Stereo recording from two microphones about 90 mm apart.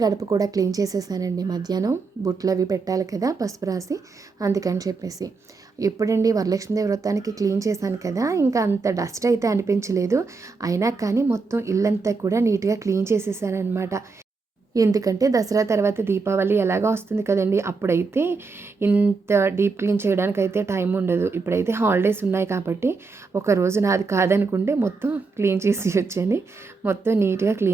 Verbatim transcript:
గడప కూడా క్లీన్ చేసేసానండి మధ్యాహ్నం. బుట్లు అవి పెట్టాలి కదా పసుపు రాసి, అందుకని చెప్పేసి. ఇప్పుడండి వరలక్ష్మీదేవి వ్రతానికి క్లీన్ చేశాను కదా, ఇంకా అంత డస్ట్ అయితే అనిపించలేదు. అయినా కానీ మొత్తం ఇల్లంతా కూడా నీట్గా క్లీన్ చేసేసాను అనమాట. ఎందుకంటే దసరా తర్వాత దీపావళి ఎలాగో వస్తుంది కదండి, అప్పుడైతే ఇంత డీప్ క్లీన్ చేయడానికి అయితే టైం ఉండదు. ఇప్పుడైతే హాలిడేస్ ఉన్నాయి కాబట్టి ఒక రోజు నాది కాదనుకుంటే మొత్తం క్లీన్ చేసి వచ్చాను. మొత్తం నీట్గా క్లీన్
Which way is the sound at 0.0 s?
40° right (ahead or behind).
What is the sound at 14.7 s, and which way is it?
A woman's voice, 40° right (ahead or behind).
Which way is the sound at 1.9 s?
40° right (ahead or behind).